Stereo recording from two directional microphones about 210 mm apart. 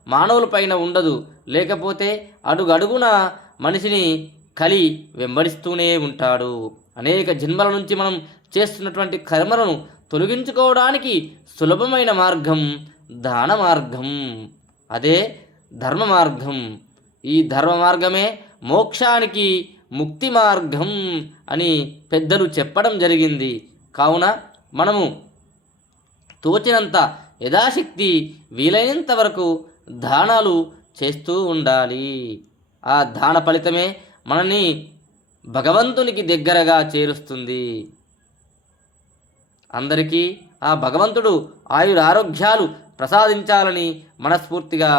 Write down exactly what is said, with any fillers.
మానవులపైన ఉండదు. లేకపోతే అడుగడుగున మనిషిని కలి వెంబడిస్తూనే ఉంటాడు. అనేక జన్మల నుంచి మనం చేస్తున్నటువంటి కర్మలను తొలగించుకోవడానికి సులభమైన మార్గం దాన మార్గం, అదే ధర్మ మార్గం. ఈ ధర్మ మార్గమే మోక్షానికి ముక్తి మార్గం అని పెద్దలు చెప్పడం జరిగింది. కావున మనము తోచినంత యథాశక్తి వీలైనంత వరకు దానాలు చేస్తూ ఉండాలి. ఆ దాన ఫలితమే మనని భగవంతునికి దగ్గరగా చేరుస్తుంది. అందరికీ ఆ భగవంతుడు ఆయురారోగ్యాలు ప్రసాదించాలని మనస్ఫూర్తిగా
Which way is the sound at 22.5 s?
20° left (ahead or behind).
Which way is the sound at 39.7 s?
20° left (ahead or behind).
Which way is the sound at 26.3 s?
20° left (ahead or behind).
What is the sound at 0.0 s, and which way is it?
A man's voice, 20° left (ahead or behind).